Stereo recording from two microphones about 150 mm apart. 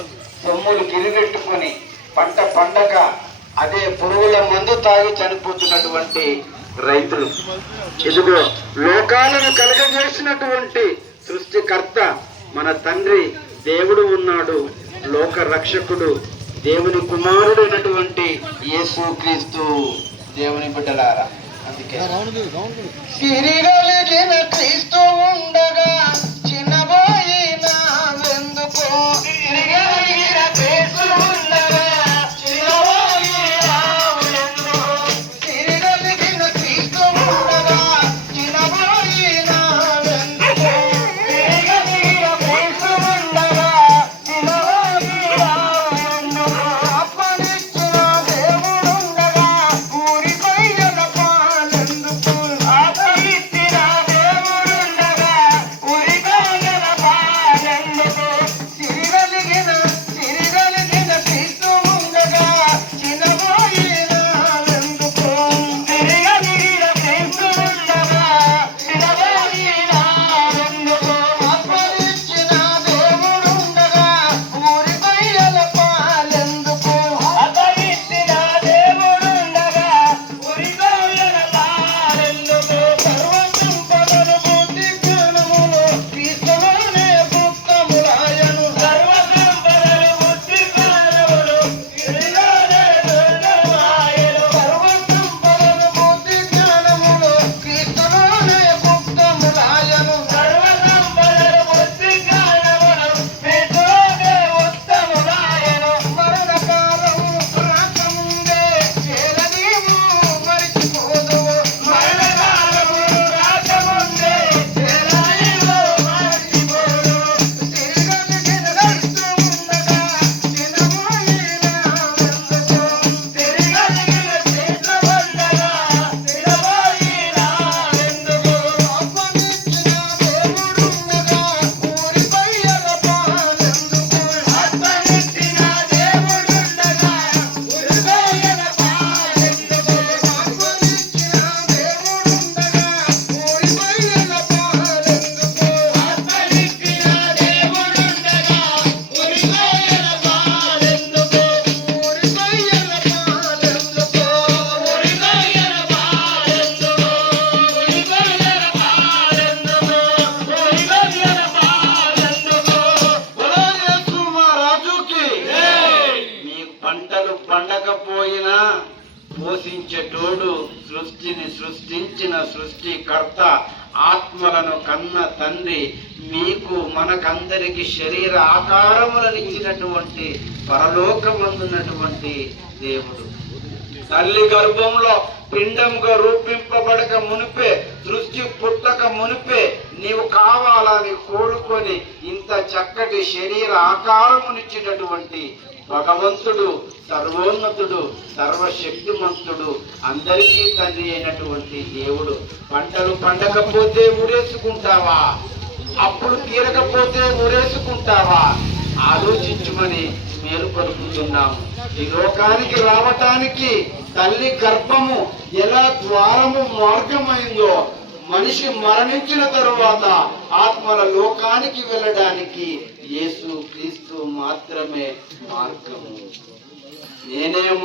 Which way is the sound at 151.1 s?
50° left (ahead or behind).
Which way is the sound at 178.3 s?
60° left (ahead or behind).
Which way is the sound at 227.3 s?
50° left (ahead or behind).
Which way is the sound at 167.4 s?
65° left (ahead or behind).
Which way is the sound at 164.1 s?
60° left (ahead or behind).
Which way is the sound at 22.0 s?
70° right (ahead or behind).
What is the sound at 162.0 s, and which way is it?
Music, 80° left.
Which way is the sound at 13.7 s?
35° left (ahead or behind).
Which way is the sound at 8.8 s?
5° right (ahead or behind).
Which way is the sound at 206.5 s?
70° left (ahead or behind).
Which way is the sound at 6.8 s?
20° left (ahead or behind).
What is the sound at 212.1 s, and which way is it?
A man's voice, 70° left (ahead or behind).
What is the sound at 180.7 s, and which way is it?
A man's voice, 55° left (ahead or behind).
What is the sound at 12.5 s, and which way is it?
A man's voice, 15° left (ahead or behind).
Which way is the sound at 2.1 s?
90° left.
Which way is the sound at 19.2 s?
65° left (ahead or behind).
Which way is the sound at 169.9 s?
65° left (ahead or behind).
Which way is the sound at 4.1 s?
90° left.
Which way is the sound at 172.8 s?
70° left (ahead or behind).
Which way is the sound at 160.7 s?
55° left (ahead or behind).